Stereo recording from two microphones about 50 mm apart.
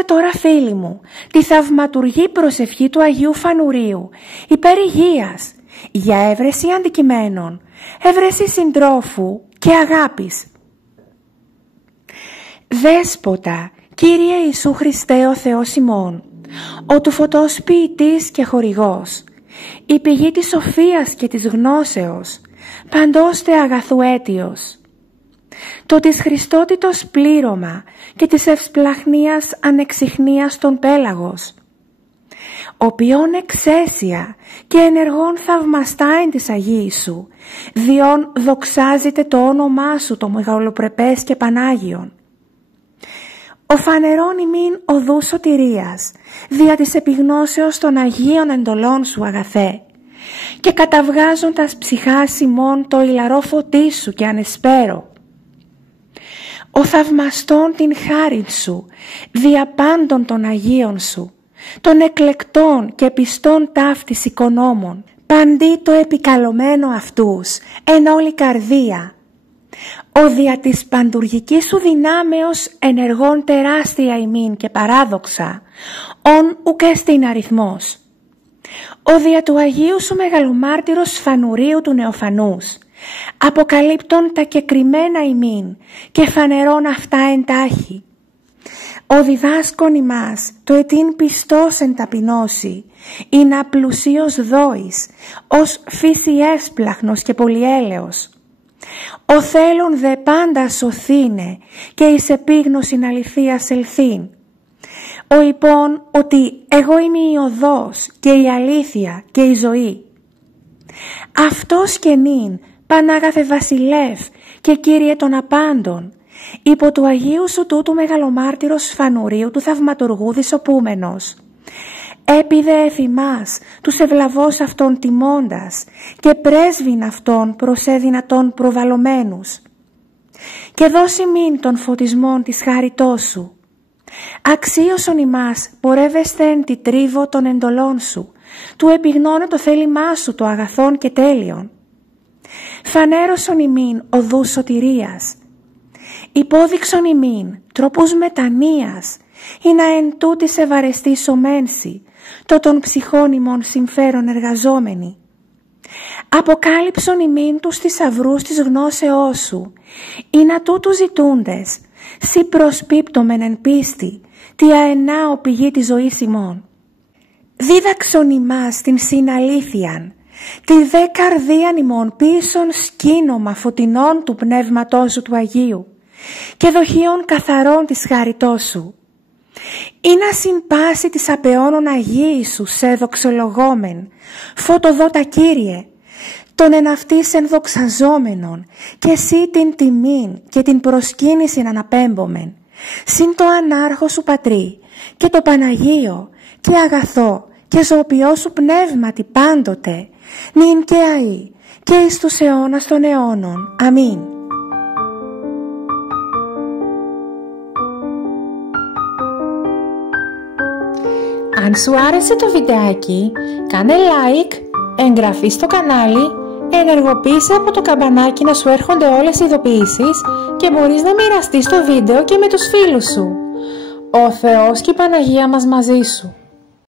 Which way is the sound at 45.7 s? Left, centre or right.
Right.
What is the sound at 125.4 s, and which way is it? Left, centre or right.
A woman's voice, right.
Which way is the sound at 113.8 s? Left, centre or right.
Right.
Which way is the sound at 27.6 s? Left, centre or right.
Right.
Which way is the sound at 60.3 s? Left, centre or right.
Right.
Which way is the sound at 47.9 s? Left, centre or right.
Right.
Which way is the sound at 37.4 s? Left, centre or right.
Right.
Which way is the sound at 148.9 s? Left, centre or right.
Right.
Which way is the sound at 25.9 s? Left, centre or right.
Right.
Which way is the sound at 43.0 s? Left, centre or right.
Right.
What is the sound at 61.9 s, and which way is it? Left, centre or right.
Speech, centre.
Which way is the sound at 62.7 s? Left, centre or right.
Right.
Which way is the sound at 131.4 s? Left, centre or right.
Right.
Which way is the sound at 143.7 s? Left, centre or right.
Right.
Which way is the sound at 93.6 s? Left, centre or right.
Centre.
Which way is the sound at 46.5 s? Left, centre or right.
Right.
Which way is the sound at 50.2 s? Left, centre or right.
Right.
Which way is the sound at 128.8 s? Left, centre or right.
Right.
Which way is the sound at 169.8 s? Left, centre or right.
Right.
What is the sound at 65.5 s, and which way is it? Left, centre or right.
Speech, right.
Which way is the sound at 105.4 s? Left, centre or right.
Right.